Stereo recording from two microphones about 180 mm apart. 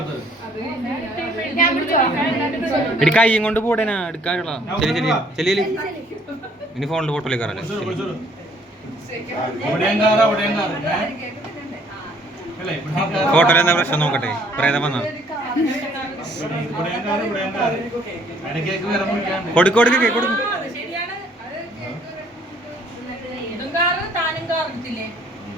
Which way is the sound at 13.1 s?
10° left (ahead or behind).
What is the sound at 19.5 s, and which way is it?
A man's voice, 10° left (ahead or behind).